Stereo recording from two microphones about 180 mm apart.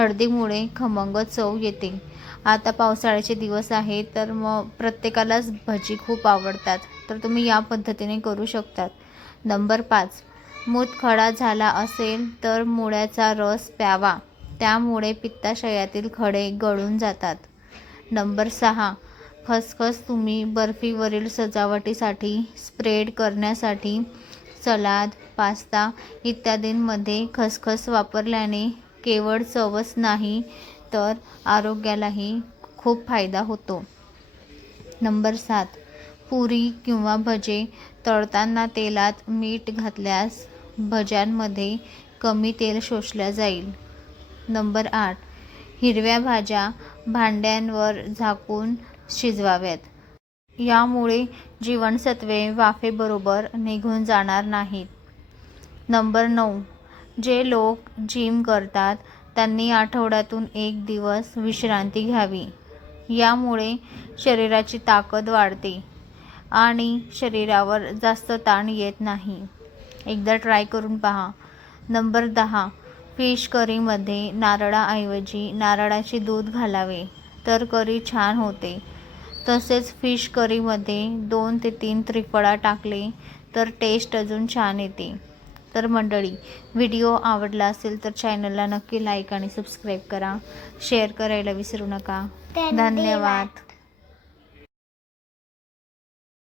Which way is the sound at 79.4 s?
Centre (ahead or behind).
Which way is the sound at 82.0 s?
Centre (ahead or behind).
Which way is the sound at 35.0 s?
Centre (ahead or behind).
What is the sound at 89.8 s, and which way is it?
A woman's voice, centre (ahead or behind).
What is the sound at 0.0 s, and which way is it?
A woman's voice, centre (ahead or behind).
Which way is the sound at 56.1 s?
Centre (ahead or behind).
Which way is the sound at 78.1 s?
Centre (ahead or behind).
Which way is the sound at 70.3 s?
Centre (ahead or behind).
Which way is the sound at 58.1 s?
Centre (ahead or behind).